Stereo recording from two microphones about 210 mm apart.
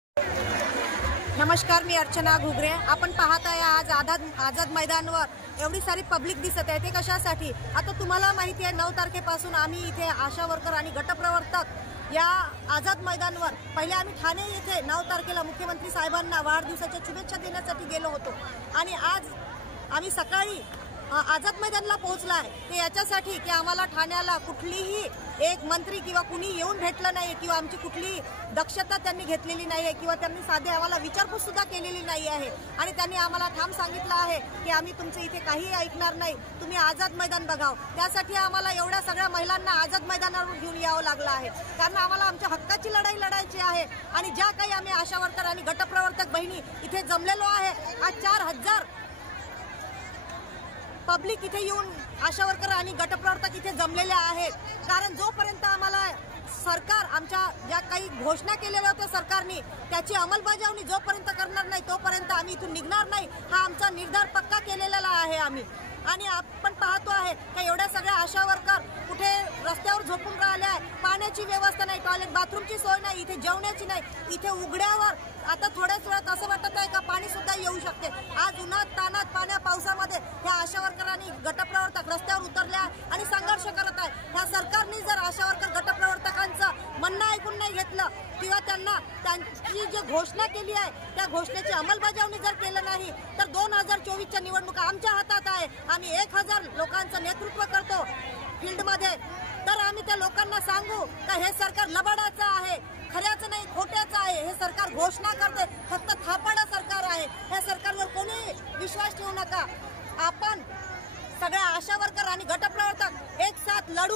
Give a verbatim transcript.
नमस्कार, मी अर्चना घुगरे. आपण पाहत आहे आज आझाद आझाद मैदानवर एवढी सारी पब्लिक दिसत आहे. ते कशासाठी? आता तुम्हाला माहिती आहे, नऊ तारखेपासून आम्ही इथे आशा वर्कर आणि गटप्रवर्तक या आझाद मैदानवर पहिले आम्ही ठाणे येथे नऊ तारखेला मुख्यमंत्री साहेबांना वाढदिवसाच्या शुभेच्छा देण्यासाठी गेलो होतो आणि आज आम्ही सकाळी आझाद मैदानला पोहोचला आहे. ते याच्यासाठी की आम्हाला ठाण्याला कुठलीही एक मंत्री किंवा कुणी येऊन भेटलं नाही किंवा आमची कुठलीही दक्षता त्यांनी घेतलेली नाही आहे किंवा त्यांनी साधे आम्हाला विचारपूस सुद्धा केलेली नाही आहे. आणि त्यांनी आम्हाला ठाम सांगितलं आहे की आम्ही तुमचं इथे काहीही ऐकणार नाही, तुम्ही आझाद मैदान बघाव. त्यासाठी आम्हाला एवढ्या सगळ्या महिलांना आझाद मैदानावर घेऊन यावं लागलं आहे, कारण आम्हाला आमच्या हक्काची लढाई लढायची आहे. आणि ज्या काही आम्ही आशा वर्कर आणि गटप्रवर्तक बहिणी इथे जमलेलो आहे, आज चार हजार पब्लिक इथे येऊन आशा वर्कर आणि गटप्रवर्तक इथे जमलेले आहेत. कारण जोपर्यंत आम्हाला सरकार आमच्या ज्या काही घोषणा केलेल्या होत्या सरकारने त्याची अंमलबजावणी जोपर्यंत करणार नाही तोपर्यंत आम्ही इथून निघणार नाही, हा आमचा निर्धार पक्का केलेला आहे आम्ही. आणि आपण पाहतो आहे की एवढ्या सगळ्या आशा वर्कर कुठे रस्त्यावर झोपून राहिल्या आहे. पाण्याची व्यवस्था नाही, टॉयलेट बाथरूमची सोय नाही, इथे जेवणाची नाही. इथे उघड्यावर आता थोड्याच वेळात असं वाटत आहे का पाणी सुद्धा येऊ शकते. आज उन्हात तानात पाण्या पावसामध्ये ह्या आशा वर्कर आणि गटप्रवर्तक रस्त्यावर उतरल्या आणि संघर्ष करत आहे. ह्या सरकारने जर आशा वर्कर गटप्रवर्तकांचं म्हणणं ऐकून नाही घेतलं किंवा त्यांना त्यांची जी घोषणा केली आहे त्या घोषणेची अंमलबजावणी जर केलं नाही तर दोन हजार चोवीसच्या निवडणुका आमच्या हातात आहे. आम्ही एक हजार लोकांचं नेतृत्व करतो फील्डमध्ये, तर आम्ही त्या लोकांना सांगू का हे सरकार लबाडाचं आहे, खऱ्याचं नाही खोट्याचं आहे. हे सरकार घोषणा करते, फक्त थापाडा सरकार आहे. हे सरकारवर कोणी विश्वास ठेवू नका. आपण सगळ्या आशा वर्कर आणि गटप्रवर्तक एक साथ लढू.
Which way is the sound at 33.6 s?
30° left (ahead or behind).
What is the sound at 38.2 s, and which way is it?
A woman's voice, 5° left (ahead or behind).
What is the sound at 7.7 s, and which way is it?
Speech, 25° left (ahead or behind).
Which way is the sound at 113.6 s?
25° left (ahead or behind).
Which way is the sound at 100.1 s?
25° left (ahead or behind).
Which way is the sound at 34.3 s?
10° left (ahead or behind).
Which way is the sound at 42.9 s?
30° left (ahead or behind).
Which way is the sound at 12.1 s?
25° left (ahead or behind).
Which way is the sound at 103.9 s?
20° left (ahead or behind).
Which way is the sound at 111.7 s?
20° left (ahead or behind).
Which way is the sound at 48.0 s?
25° left (ahead or behind).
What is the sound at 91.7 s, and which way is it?
Speech, 25° left (ahead or behind).